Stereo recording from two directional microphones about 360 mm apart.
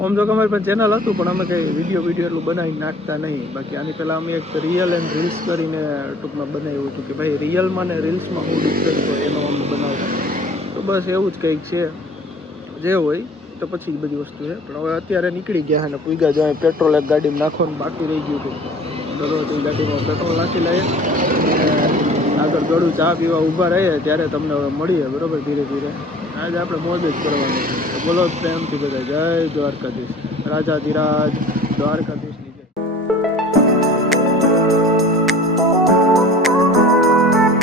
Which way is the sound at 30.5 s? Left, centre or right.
Centre.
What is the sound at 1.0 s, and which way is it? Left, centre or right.
Speech, right.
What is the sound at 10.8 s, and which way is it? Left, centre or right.
Speech, centre.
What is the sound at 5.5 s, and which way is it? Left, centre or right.
Speech, centre.